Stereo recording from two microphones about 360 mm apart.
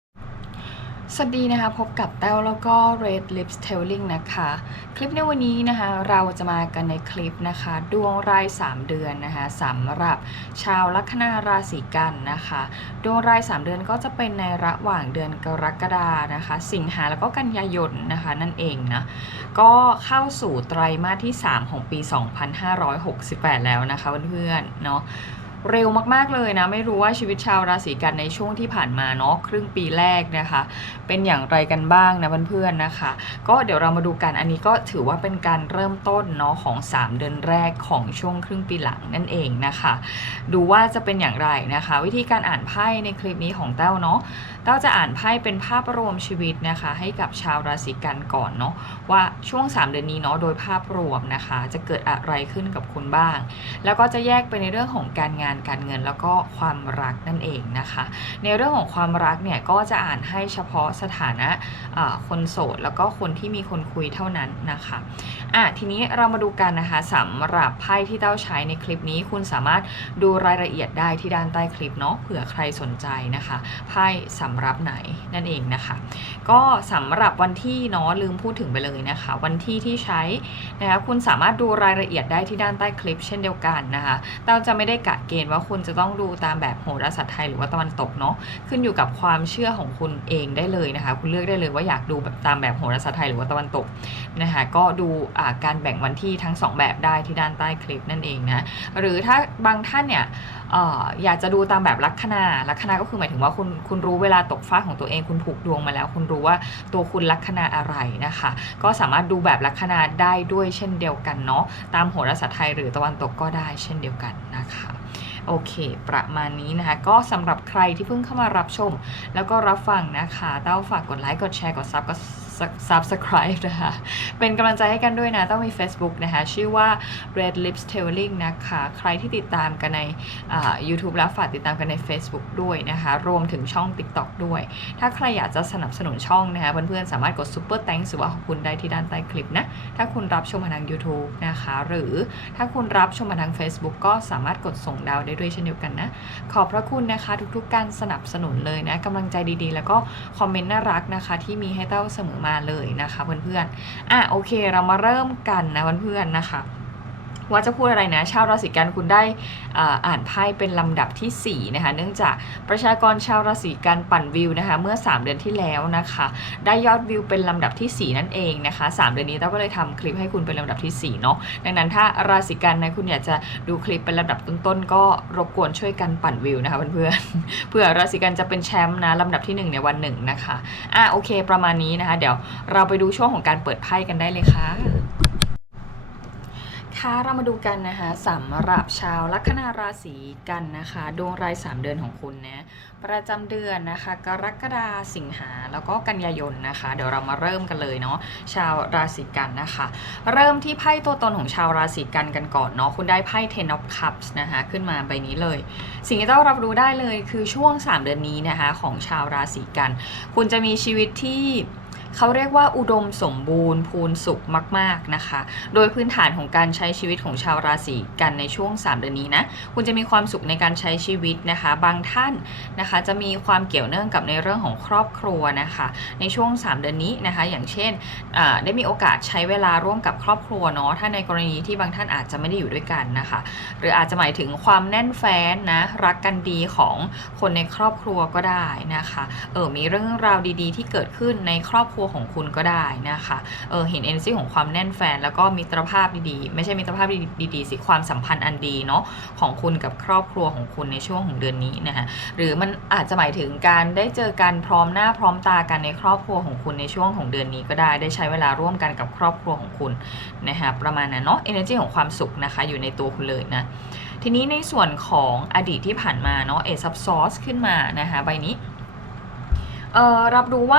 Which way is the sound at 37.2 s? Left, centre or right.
Centre.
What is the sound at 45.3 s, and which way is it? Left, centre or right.
Speech, centre.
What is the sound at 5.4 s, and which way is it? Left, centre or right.
A woman's voice, centre.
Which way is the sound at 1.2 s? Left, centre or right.
Centre.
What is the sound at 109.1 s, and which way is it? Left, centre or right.
Speech, centre.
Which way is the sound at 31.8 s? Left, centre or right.
Centre.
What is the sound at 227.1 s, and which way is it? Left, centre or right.
A woman's voice, centre.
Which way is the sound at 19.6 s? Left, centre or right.
Centre.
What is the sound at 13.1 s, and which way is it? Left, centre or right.
A woman's voice, centre.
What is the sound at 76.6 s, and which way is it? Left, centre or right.
A woman's voice, centre.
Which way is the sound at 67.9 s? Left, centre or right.
Centre.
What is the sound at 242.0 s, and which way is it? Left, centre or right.
Speech, centre.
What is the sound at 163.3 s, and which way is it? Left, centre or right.
A woman's voice, centre.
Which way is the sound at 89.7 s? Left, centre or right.
Centre.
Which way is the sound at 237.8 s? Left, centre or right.
Centre.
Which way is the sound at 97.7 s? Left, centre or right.
Centre.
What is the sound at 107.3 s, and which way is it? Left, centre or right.
Speech, centre.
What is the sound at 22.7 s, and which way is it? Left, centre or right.
Speech, centre.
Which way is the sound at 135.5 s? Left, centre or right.
Centre.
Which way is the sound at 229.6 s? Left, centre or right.
Centre.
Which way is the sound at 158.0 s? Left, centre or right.
Centre.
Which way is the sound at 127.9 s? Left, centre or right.
Centre.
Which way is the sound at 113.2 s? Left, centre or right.
Centre.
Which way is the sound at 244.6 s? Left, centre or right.
Centre.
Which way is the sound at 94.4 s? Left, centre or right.
Centre.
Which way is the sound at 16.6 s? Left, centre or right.
Centre.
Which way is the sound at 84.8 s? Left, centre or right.
Centre.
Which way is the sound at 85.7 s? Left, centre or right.
Centre.